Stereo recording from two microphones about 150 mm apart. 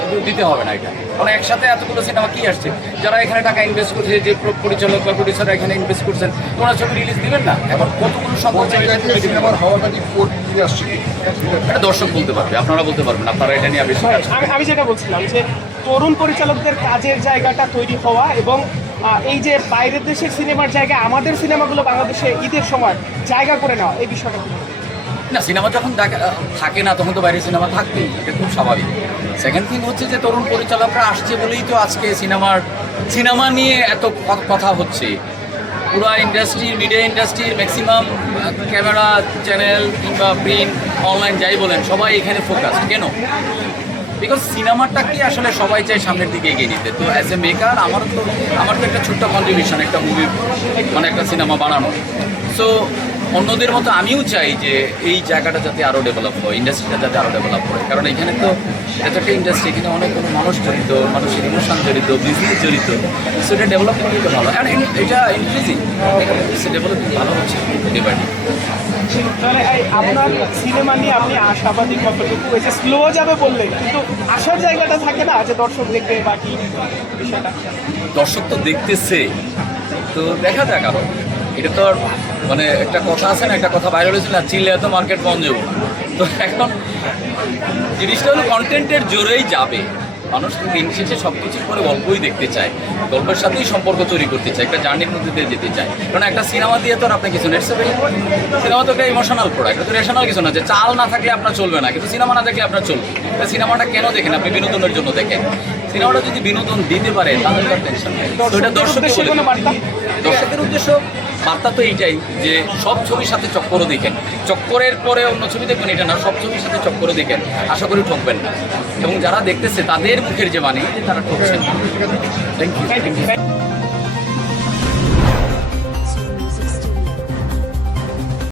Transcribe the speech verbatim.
দিতে হবে না এটা, কারণ একসাথে এতগুলো সিনেমা কি আসছে, যারা এখানে টাকা ইনভেস্ট করছে, যে পরিচালক বা প্রডিউসাররা এখানে ইনভেস্ট করছেন, তোমরা ছবি রিলিজ দিবেন না? এখন কতগুলো সম্পর্ক সিনেমার হওয়াটা কি আসছে, এটা দর্শক বলতে পারবে, আপনারা বলতে পারবেন, আপনারা এটা নিয়ে বেশি। আমি যেটা বলছিলাম যে তরুণ পরিচালকদের কাজের জায়গাটা তৈরি হওয়া এবং এই যে বাইরের দেশের সিনেমার জায়গা আমাদের সিনেমাগুলো বাংলাদেশে ঈদের সময় জায়গা করে নেওয়া, এই বিষয়টা না, সিনেমা যখন থাকে না তখন তো বাইরের সিনেমা থাকবেই, এটা খুব স্বাভাবিক। সেকেন্ড থিং হচ্ছে যে তরুণ পরিচালকরা আসছে বলেই তো আজকে সিনেমার সিনেমা নিয়ে এত কথা হচ্ছে। পুরো ইন্ডাস্ট্রির, মিডিয়া ইন্ডাস্ট্রির ম্যাক্সিমাম ক্যামেরা চ্যানেল কিংবা প্রিন্ট অনলাইন যাই বলেন, সবাই এখানে ফোকাস। কেন? বিকজ সিনেমাটাকে আসলে সবাই চায় সামনের দিকে এগিয়ে নিতে। তো অ্যাজ এ মেকার আমারও তো আমার তো একটা ছোট্ট কন্ট্রিবিউশন একটা মুভি মানে একটা সিনেমা বানানো। সো অন্যদের মতো আমিও চাই যে এই জায়গাটা যাতে আরও ডেভেলপ হয়, ইন্ডাস্ট্রিটা যাতে আরও ডেভেলপ হয়, কারণ এখানে তো এটা একটা ইন্ডাস্ট্রি, এখানে অনেক কোনো মানুষ জড়িত, মানুষের ইমোশন জড়িত, বিজনেস জড়িত। সো এটা ডেভেলপ করলে তো ভালো, আর এটা ইনক্রিজিং, ডেভেলপিং ভালো হচ্ছে ডিপার্টমেন্ট। তাহলে আপনার সিনেমা নিয়ে আপনি আশাবাদী কতটুকু? এসে স্লো যাবে বললে কিন্তু আসার জায়গাটা থাকে না যে দর্শক দেখবে, বাকি বিষয়টা দর্শক তো দেখতেছে, তো দেখা যাক। আরো এটা তো মানে একটা কথা আছে না, একটা কথা ভাইরাল হয়েছিল না, চিল্লে তো মার্কেট বন্ধ যাবো। তো এখন জিনিসটা হলো কন্টেন্টের জোরেই যাবে, মানুষ দিন শেষে সব কিছু করে গল্পই দেখতে চায়, গল্পের সাথেই সম্পর্ক তৈরি করতে চায়, একটা জার্নির মধ্যে দিয়ে যেতে চায়। কারণ একটা সিনেমা দিয়ে তো আর আপনি কিছু নেট সেভেন, সিনেমা তো একটা ইমোশনাল প্রোডাক্ট, এটা তো রেশনাল কিছু না যে চাল না থাকলে আপনার চলবে না, কিন্তু সিনেমা না দেখলে আপনার চলবে। তা সিনেমাটা কেন দেখেন? আপনি বিনোদনের জন্য দেখেন। সিনেমাটা যদি বিনোদন দিতে পারে তাহলে তার টেনশন নেই। তো এটা দর্শকের দর্শকের উদ্দেশ্য বার্তা তো এইটাই যে সব ছবির সাথে চক্করও দেখেন, চক্করের পরে অন্য ছবি দেখবেন এটা না, সব ছবির সাথে চক্করও দেখেন, আশা করি ঠকবেন না। এবং যারা দেখতেছে তাদের মুখের যে বাণী তারা ঠকছেন না। Thank you.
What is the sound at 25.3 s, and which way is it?
Speech, 5° right (ahead or behind).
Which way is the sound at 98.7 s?
Centre (ahead or behind).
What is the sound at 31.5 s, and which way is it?
Speech, centre (ahead or behind).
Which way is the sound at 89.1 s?
Centre (ahead or behind).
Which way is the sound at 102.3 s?
Centre (ahead or behind).